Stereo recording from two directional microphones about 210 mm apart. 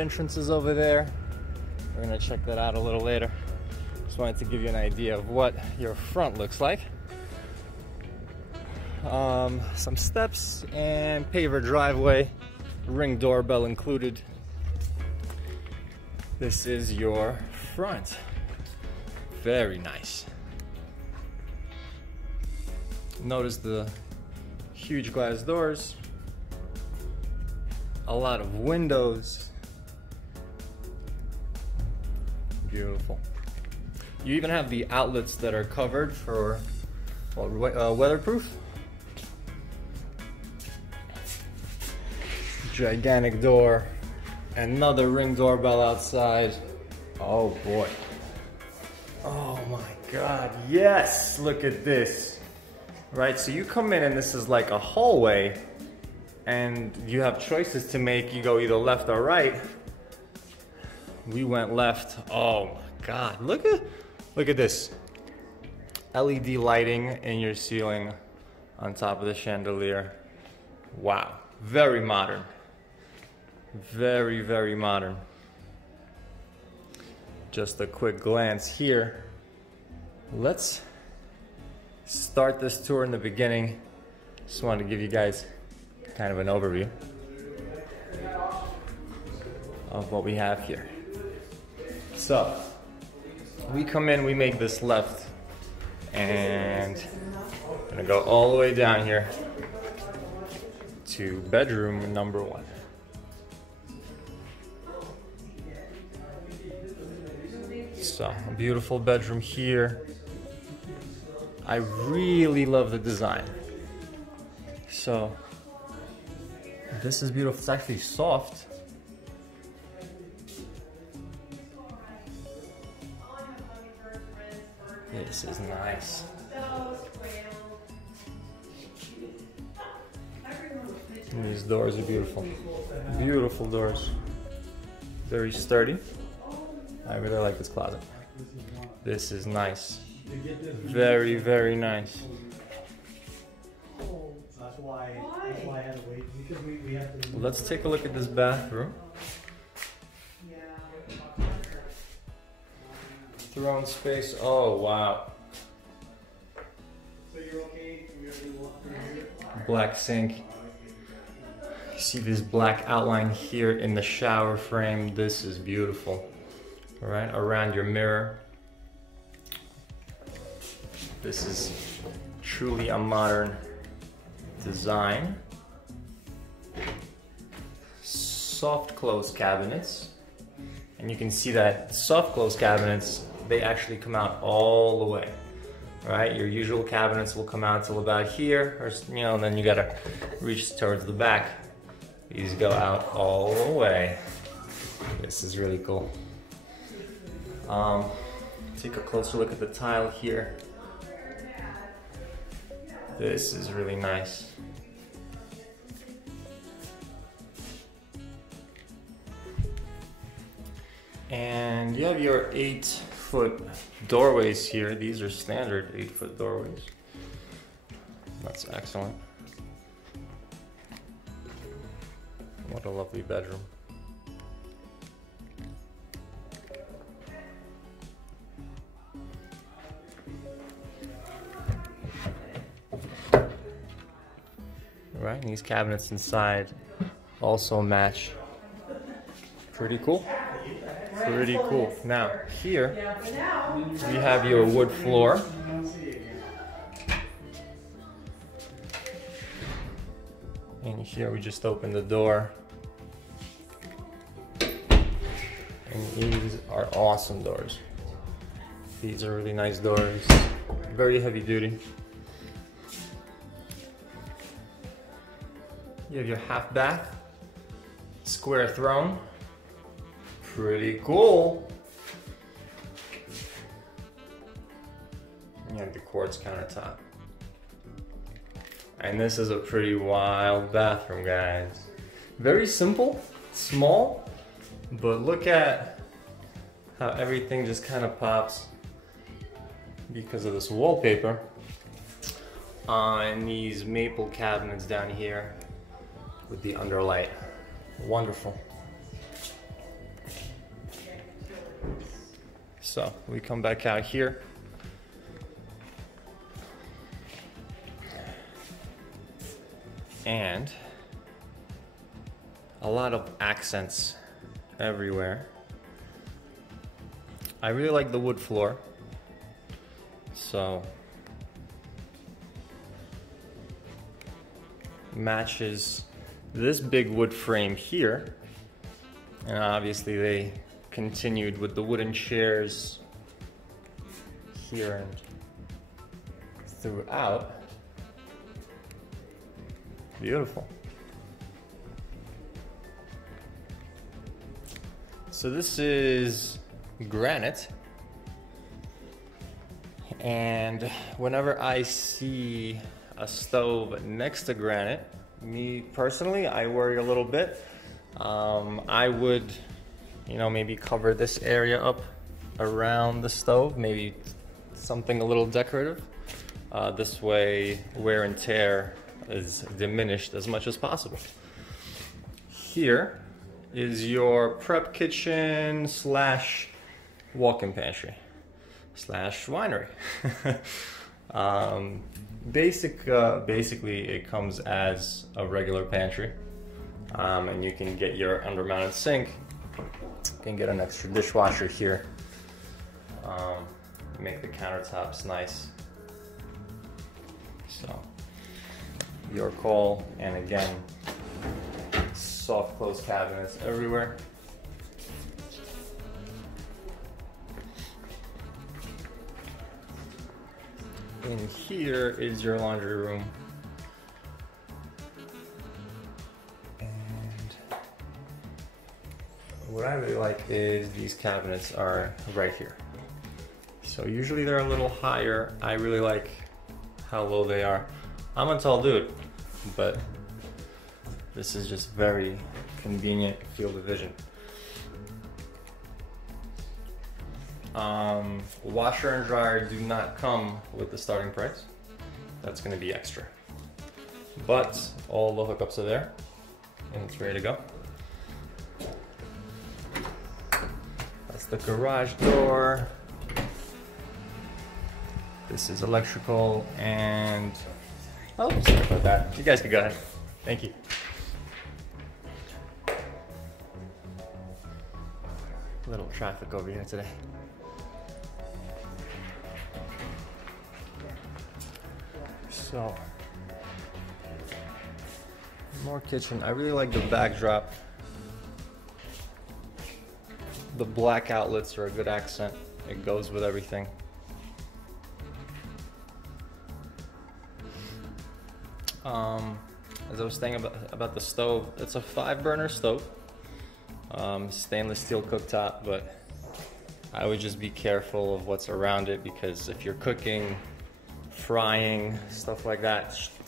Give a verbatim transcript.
Entrance is over there. We're gonna check that out a little later. Just wanted to give you an idea of what your front looks like. Um, some steps and paver driveway, ring doorbell included. This is your front. Very nice. Notice the huge glass doors, a lot of windows. Beautiful. You even have the outlets that are covered for well, uh, weatherproof. Gigantic door. Another ring doorbell outside. Oh boy. Oh my God, yes, look at this. Right, so you come in and this is like a hallway and you have choices to make. You go either left or right. We went left. Oh my God, look at, look at this. L E D lighting in your ceiling on top of the chandelier. Wow, very modern. Very, very modern. Just a quick glance here. Let's start this tour in the beginning. Just wanted to give you guys kind of an overview of what we have here. So, we come in, we make this left, and I'm gonna go all the way down here to bedroom number one. So, a beautiful bedroom here. I really love the design. So, this is beautiful. It's actually soft. This is nice. And these doors are beautiful. Beautiful doors. Very sturdy. I really like this closet. This is nice. Very, very nice. Let's take a look at this bathroom. Throne space. Oh, wow. Black sink. You see this black outline here in the shower frame. This is beautiful. All right, around your mirror. This is truly a modern design. Soft close cabinets. And you can see that soft close cabinets, they actually come out all the way. All right, your usual cabinets will come out till about here, or you know, and then you gotta reach towards the back. These go out all the way. This is really cool. Um, take a closer look at the tile here. This is really nice. And you have your eight foot doorways here. These are standard eight foot doorways. That's excellent. What a lovely bedroom. Right, and these cabinets inside also match. Pretty cool. Pretty cool. Now, here we have your wood floor. And here we just open the door. And these are awesome doors. These are really nice doors. Very heavy duty. You have your half bath. Square throne. Pretty cool. You have the quartz countertop. And this is a pretty wild bathroom, guys. Very simple, small, but look at how everything just kind of pops because of this wallpaper on these maple cabinets down here with the underlight. Wonderful. So we come back out here. And a lot of accents everywhere. I really like the wood floor. So matches this big wood frame here. And obviously they continued with the wooden chairs here and throughout. Beautiful. So this is granite. And whenever I see a stove next to granite, me personally, I worry a little bit. Um, I would, you know, maybe cover this area up around the stove, maybe something a little decorative. Uh, this way, wear and tear is diminished as much as possible. Here is your prep kitchen slash walk-in pantry slash winery. um, basic, uh, basically, it comes as a regular pantry, um, and you can get your under-mounted sink. You can get an extra dishwasher here. Um, make the countertops nice. So, your call. And again, soft close cabinets everywhere. And here is your laundry room. And what I really like is these cabinets are right here. So usually they're a little higher. I really like how low they are. I'm a tall dude, but this is just very convenient field of vision. Um, washer and dryer do not come with the starting price. That's going to be extra. But all the hookups are there and it's ready to go. That's the garage door. This is electrical and... Oh, sorry about that. You guys can go ahead. Thank you. A little traffic over here today. So, more kitchen. I really like the backdrop. The black outlets are a good accent. It goes with everything. Um, as I was saying about, about the stove, it's a five burner stove. Um, stainless steel cooktop, but I would just be careful of what's around it, because if you're cooking, frying, stuff like that,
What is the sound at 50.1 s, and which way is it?
Speech, 15° right (ahead or behind).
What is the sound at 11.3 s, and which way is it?
Speech, centre (ahead or behind).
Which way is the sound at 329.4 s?
5° left (ahead or behind).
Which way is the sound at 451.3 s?
5° left (ahead or behind).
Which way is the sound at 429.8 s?
5° left (ahead or behind).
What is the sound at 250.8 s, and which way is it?
Speech, 5° right (ahead or behind).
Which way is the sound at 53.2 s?
5° right (ahead or behind).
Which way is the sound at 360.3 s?
5° left (ahead or behind).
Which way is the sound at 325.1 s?
10° left (ahead or behind).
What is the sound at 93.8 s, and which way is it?
A man's voice, 5° left (ahead or behind).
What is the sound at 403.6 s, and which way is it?
Speech, centre (ahead or behind).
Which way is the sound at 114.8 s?
5° right (ahead or behind).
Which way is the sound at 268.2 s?
Centre (ahead or behind).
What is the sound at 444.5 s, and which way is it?
Speech, 5° left (ahead or behind).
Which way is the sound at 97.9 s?
5° left (ahead or behind).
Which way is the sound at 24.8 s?
5° left (ahead or behind).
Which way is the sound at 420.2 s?
20° left (ahead or behind).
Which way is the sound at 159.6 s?
5° left (ahead or behind).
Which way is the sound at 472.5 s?
10° left (ahead or behind).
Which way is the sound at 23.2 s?
Centre (ahead or behind).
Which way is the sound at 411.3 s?
10° left (ahead or behind).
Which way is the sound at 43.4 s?
40° left (ahead or behind).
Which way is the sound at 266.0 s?
5° left (ahead or behind).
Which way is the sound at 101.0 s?
5° right (ahead or behind).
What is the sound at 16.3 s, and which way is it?
Speech, 10° left (ahead or behind).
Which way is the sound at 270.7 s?
Centre (ahead or behind).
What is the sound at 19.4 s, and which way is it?
Speech, centre (ahead or behind).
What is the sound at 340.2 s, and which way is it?
Speech, 10° left (ahead or behind).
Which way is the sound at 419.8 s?
Centre (ahead or behind).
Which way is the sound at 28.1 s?
5° left (ahead or behind).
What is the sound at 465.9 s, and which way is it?
Speech, 10° right (ahead or behind).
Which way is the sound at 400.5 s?
10° left (ahead or behind).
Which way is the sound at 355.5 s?
15° left (ahead or behind).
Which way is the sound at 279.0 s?
Centre (ahead or behind).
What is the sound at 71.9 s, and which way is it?
A man's voice, 5° left (ahead or behind).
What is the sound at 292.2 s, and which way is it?
Music, centre (ahead or behind).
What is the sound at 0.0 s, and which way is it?
Speech, 15° left (ahead or behind).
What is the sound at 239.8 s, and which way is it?
Speech, 20° left (ahead or behind).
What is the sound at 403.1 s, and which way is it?
Speech, 15° left (ahead or behind).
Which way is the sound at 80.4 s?
20° left (ahead or behind).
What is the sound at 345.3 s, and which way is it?
Speech, 10° left (ahead or behind).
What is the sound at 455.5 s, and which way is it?
Speech, 5° right (ahead or behind).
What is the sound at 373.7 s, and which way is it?
Speech, centre (ahead or behind).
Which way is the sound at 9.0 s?
10° left (ahead or behind).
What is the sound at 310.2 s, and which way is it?
Speech, 10° left (ahead or behind).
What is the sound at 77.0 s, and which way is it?
Speech, 10° left (ahead or behind).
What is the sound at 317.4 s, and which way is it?
Speech, 5° right (ahead or behind).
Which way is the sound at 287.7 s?
5° right (ahead or behind).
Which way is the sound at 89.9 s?
5° left (ahead or behind).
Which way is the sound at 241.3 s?
5° right (ahead or behind).